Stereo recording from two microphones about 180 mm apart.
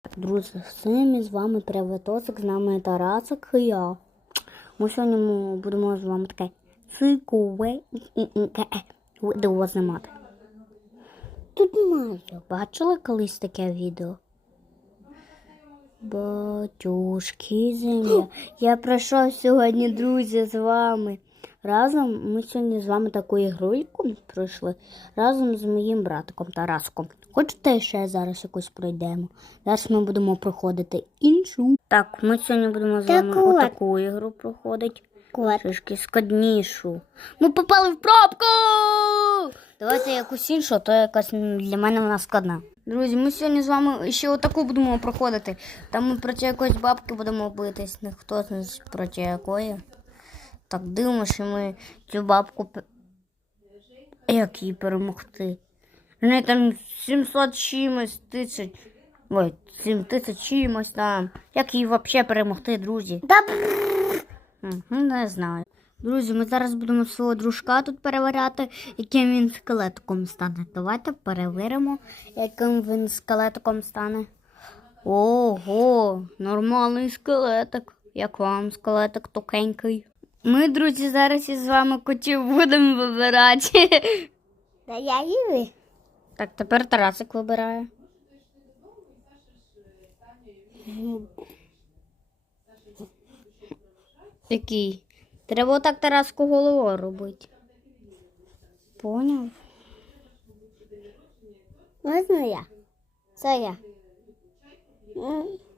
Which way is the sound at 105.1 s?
5° right (ahead or behind).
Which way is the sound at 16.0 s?
5° right (ahead or behind).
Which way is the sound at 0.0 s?
10° right (ahead or behind).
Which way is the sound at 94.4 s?
Centre (ahead or behind).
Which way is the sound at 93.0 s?
5° right (ahead or behind).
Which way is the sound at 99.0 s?
5° right (ahead or behind).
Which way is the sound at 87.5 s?
20° left (ahead or behind).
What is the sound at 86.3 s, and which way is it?
A woman's voice, centre (ahead or behind).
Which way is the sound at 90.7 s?
10° right (ahead or behind).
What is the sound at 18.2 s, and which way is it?
Speech, 15° right (ahead or behind).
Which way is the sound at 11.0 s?
15° right (ahead or behind).